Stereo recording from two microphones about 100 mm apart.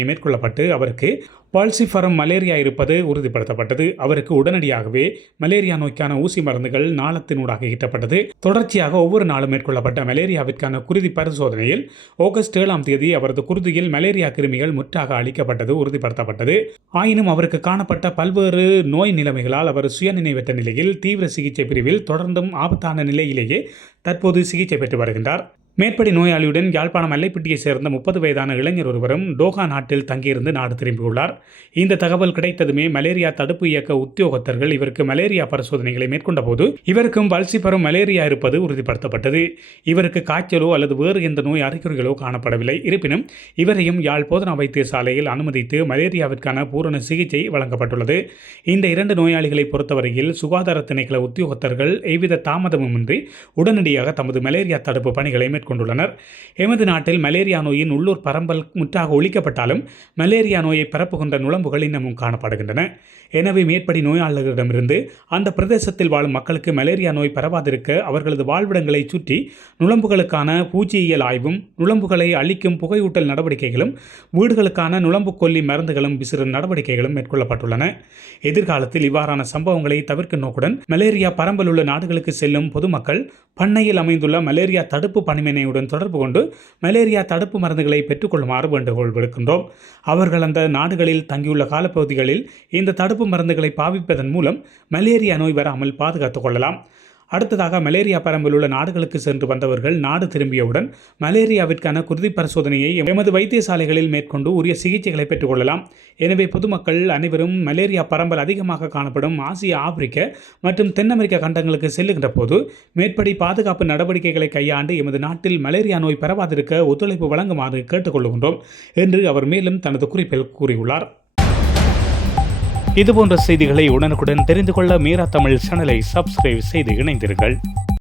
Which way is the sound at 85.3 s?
30° right (ahead or behind).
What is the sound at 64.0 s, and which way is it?
A man's voice, 30° right (ahead or behind).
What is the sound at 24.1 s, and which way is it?
Speech, 30° right (ahead or behind).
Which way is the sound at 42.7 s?
15° right (ahead or behind).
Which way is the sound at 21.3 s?
40° right (ahead or behind).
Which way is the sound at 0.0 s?
40° right (ahead or behind).